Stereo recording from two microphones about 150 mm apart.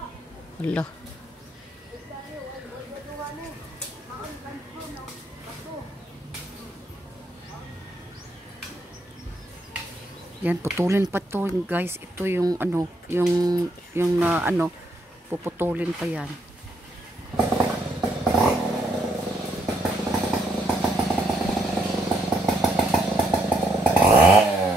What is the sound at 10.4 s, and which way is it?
Speech, 15° right (ahead or behind).